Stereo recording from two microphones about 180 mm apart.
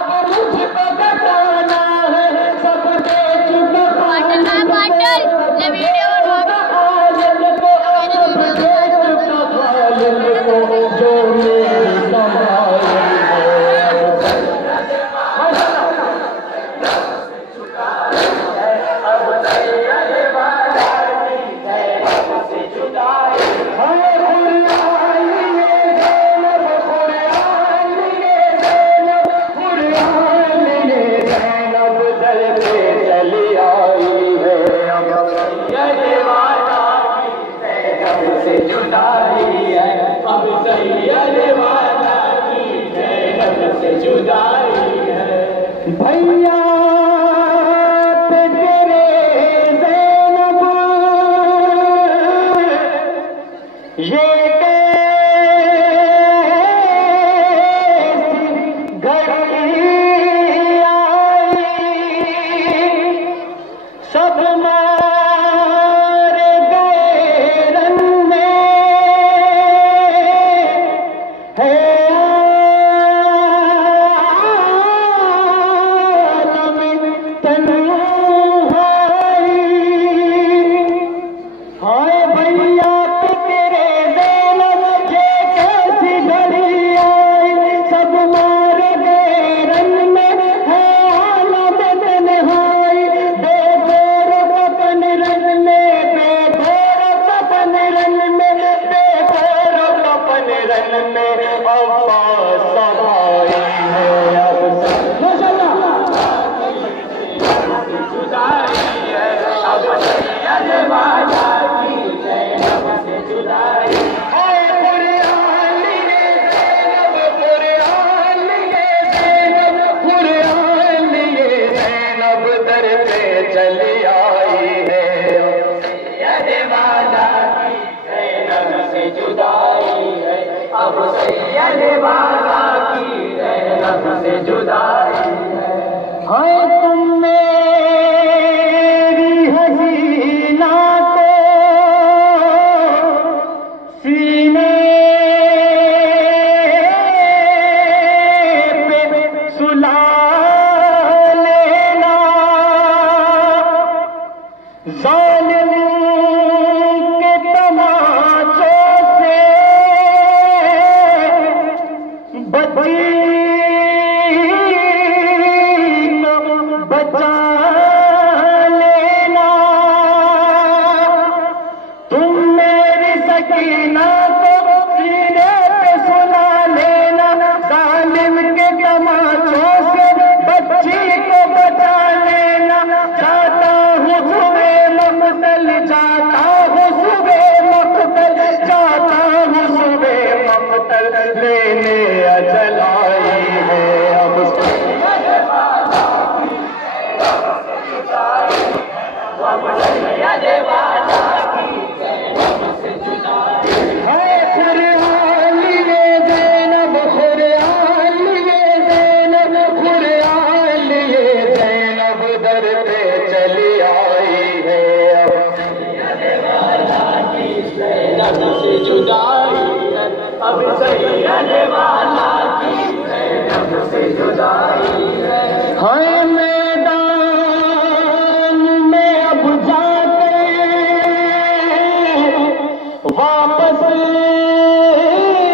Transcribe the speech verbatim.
भैया तेरे ज़ैनब ये कैसी घड़ी आई सब मार गए रन में है से जुदाई है। हाय तुम मेरी हसीना को सीने पे सुला लेना, जालिम के तमाचों से बची बचा लेना। तुम मेरी सकीना को सीने पे सुला लेना, जालिम के तमाचों से बच्ची को बचा लेना। जाता हूँ सुबह मक़तल, जाता हूँ सुबह मक़तल, जाता हूँ सुबह मक़तल, लेने अजल आई है अब। अब सैयद वाला की ज़ैनब से जुदाई है। हाय मैदान में अब जाकर वापस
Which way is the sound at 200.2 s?
Centre (ahead or behind).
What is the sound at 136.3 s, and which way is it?
Music, 30° left (ahead or behind).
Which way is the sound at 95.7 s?
40° left (ahead or behind).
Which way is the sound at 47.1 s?
40° left (ahead or behind).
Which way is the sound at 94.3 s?
40° left (ahead or behind).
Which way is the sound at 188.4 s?
45° left (ahead or behind).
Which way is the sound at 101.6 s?
45° left (ahead or behind).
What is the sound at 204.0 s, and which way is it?
Music, 50° right (ahead or behind).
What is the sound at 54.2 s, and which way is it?
Music, 45° left (ahead or behind).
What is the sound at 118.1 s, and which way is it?
Music, 60° right (ahead or behind).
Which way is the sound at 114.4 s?
45° right (ahead or behind).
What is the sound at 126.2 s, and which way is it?
Choir, 55° right (ahead or behind).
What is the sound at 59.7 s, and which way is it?
Music, 40° left (ahead or behind).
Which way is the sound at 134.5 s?
10° left (ahead or behind).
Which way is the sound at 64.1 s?
40° left (ahead or behind).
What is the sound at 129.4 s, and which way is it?
Music, 35° right (ahead or behind).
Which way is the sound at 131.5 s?
15° right (ahead or behind).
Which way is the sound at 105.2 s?
35° left (ahead or behind).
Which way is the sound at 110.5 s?
10° right (ahead or behind).